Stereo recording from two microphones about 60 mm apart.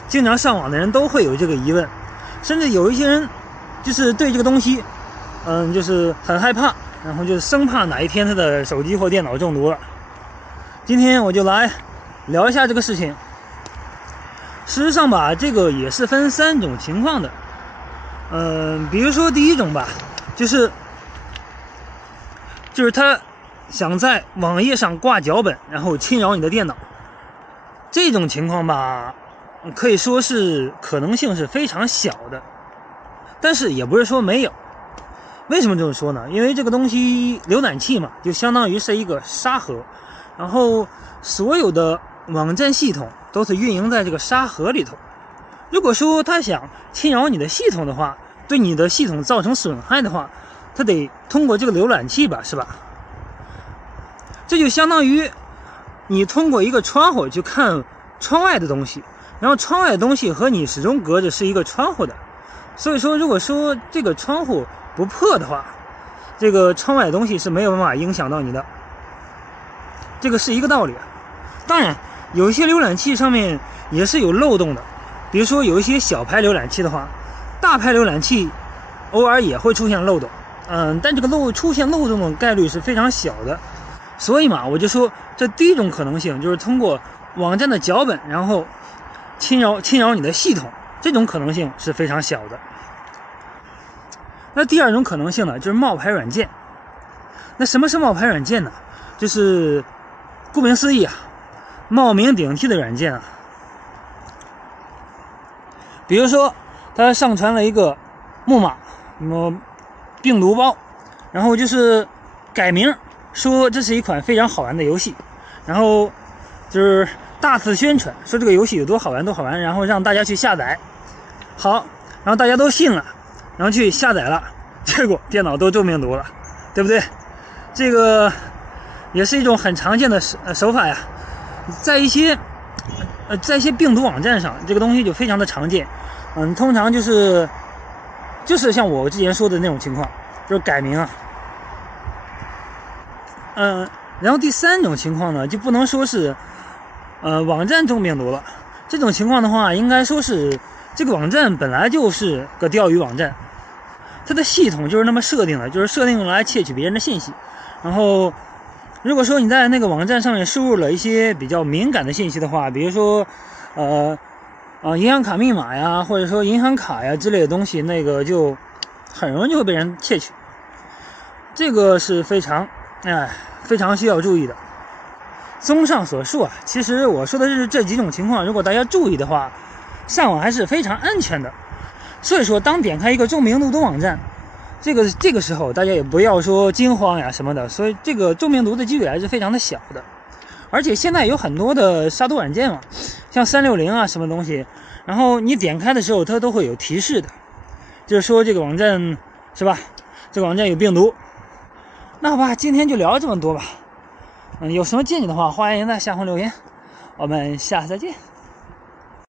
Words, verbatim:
经常上网的人都会有这个疑问，甚至有一些人就是对这个东西，嗯，就是很害怕，然后就是生怕哪一天他的手机或电脑中毒了。今天我就来聊一下这个事情。事实上吧，这个也是分三种情况的。嗯，比如说第一种吧，就是就是他想在网页上挂脚本，然后侵扰你的电脑。这种情况吧，可以说是可能性是非常小的，但是也不是说没有。为什么这么说呢？因为这个东西浏览器嘛，就相当于是一个沙盒，然后所有的网站系统都是运营在这个沙盒里头。如果说他想侵扰你的系统的话，对你的系统造成损害的话，他得通过这个浏览器吧，是吧？这就相当于你通过一个窗户去看窗外的东西，然后窗外的东西和你始终隔着是一个窗户的。所以说，如果说这个窗户不破的话，这个窗外的东西是没有办法影响到你的。这个是一个道理。当然，有一些浏览器上面也是有漏洞的，比如说有一些小牌浏览器的话，大牌浏览器偶尔也会出现漏洞，嗯，但这个漏出现漏洞的概率是非常小的。所以嘛，我就说这第一种可能性就是通过网站的脚本，然后侵扰侵扰你的系统，这种可能性是非常小的。那第二种可能性呢，就是冒牌软件。那什么是冒牌软件呢？就是顾名思义啊，冒名顶替的软件啊。比如说他上传了一个木马什么病毒包，然后就是改名说这是一款非常好玩的游戏，然后就是大肆宣传说这个游戏有多好玩多好玩，然后让大家去下载。好，然后大家都信了，然后去下载了，结果电脑都中病毒了，对不对？这个也是一种很常见的手法呀，在一些呃在一些病毒网站上，这个东西就非常的常见。嗯，通常就是就是像我之前说的那种情况，就是改名啊。嗯，然后第三种情况呢，就不能说是呃网站中病毒了。这种情况的话，应该说是这个网站本来就是个钓鱼网站，它的系统就是那么设定的，就是设定来窃取别人的信息。然后如果说你在那个网站上面输入了一些比较敏感的信息的话，比如说呃呃银行卡密码呀，或者说银行卡呀之类的东西，那个就很容易就会被人窃取。这个是非常哎非常需要注意的。综上所述啊，其实我说的是这几种情况，如果大家注意的话，上网还是非常安全的。所以说，当点开一个中病毒的网站，这个这个时候大家也不要说惊慌呀什么的，所以这个中病毒的几率还是非常的小的。而且现在有很多的杀毒软件嘛，像三六零啊什么东西，然后你点开的时候它都会有提示的，就是说这个网站是吧，这个网站有病毒。那好吧，今天就聊这么多吧。嗯，有什么建议的话，欢迎在下方留言。我们下次再见。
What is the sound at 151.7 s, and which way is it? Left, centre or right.
Speech, centre.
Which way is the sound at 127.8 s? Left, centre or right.
Left.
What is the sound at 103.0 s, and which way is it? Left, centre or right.
A man's voice, centre.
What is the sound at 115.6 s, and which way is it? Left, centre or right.
Speech, centre.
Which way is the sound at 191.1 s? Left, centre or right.
Left.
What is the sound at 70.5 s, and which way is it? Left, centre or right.
Speech, left.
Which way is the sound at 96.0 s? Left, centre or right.
Centre.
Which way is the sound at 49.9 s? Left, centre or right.
Left.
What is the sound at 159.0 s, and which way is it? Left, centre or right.
Speech, centre.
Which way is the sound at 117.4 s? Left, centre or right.
Centre.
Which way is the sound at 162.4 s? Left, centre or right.
Left.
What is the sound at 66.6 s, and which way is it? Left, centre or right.
Speech, left.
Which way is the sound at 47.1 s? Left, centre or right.
Left.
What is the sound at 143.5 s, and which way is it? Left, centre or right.
Speech, left.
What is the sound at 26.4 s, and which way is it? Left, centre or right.
Speech, left.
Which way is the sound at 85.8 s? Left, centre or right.
Centre.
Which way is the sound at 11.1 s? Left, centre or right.
Left.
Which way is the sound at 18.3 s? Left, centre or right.
Left.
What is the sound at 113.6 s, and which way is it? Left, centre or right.
Speech, centre.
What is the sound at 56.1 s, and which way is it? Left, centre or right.
Speech, left.